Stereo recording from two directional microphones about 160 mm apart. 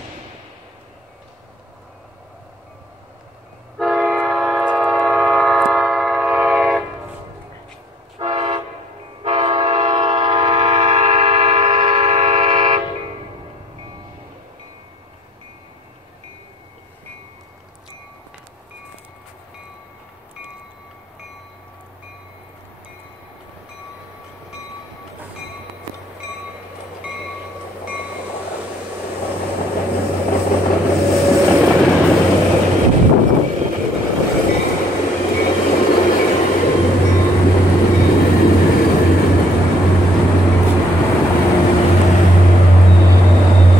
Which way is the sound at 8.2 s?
35° right (ahead or behind).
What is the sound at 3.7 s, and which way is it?
Train, centre (ahead or behind).